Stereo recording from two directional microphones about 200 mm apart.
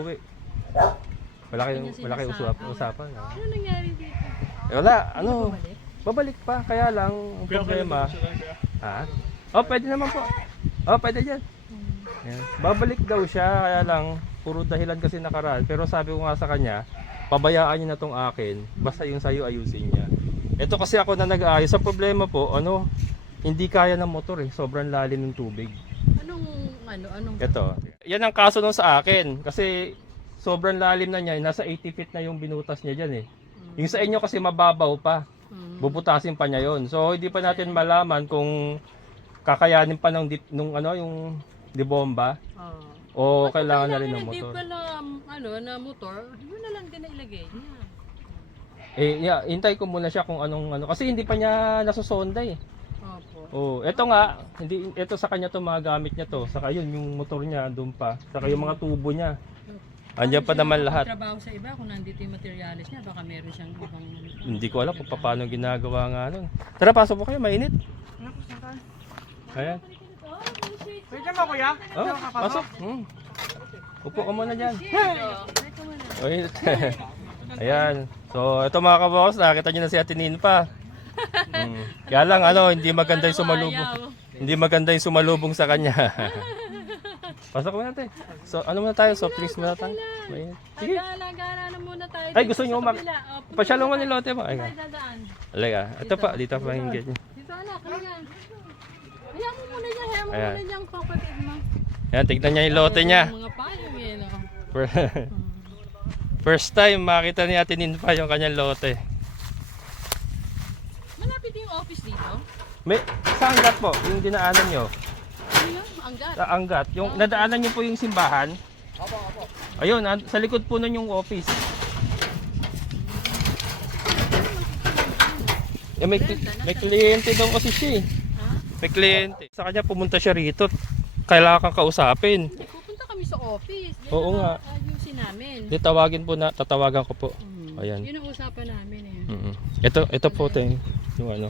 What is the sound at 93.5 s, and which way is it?
Speech, 10° left (ahead or behind).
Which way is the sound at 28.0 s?
5° left (ahead or behind).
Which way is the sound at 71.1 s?
10° left (ahead or behind).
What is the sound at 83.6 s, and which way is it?
Speech, 5° right (ahead or behind).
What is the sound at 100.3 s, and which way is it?
Speech, 5° left (ahead or behind).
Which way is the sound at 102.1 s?
Centre (ahead or behind).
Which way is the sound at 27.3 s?
15° left (ahead or behind).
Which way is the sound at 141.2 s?
35° right (ahead or behind).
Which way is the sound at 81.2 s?
5° right (ahead or behind).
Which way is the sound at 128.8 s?
5° right (ahead or behind).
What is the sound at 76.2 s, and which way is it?
Speech, 20° left (ahead or behind).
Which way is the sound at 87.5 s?
10° left (ahead or behind).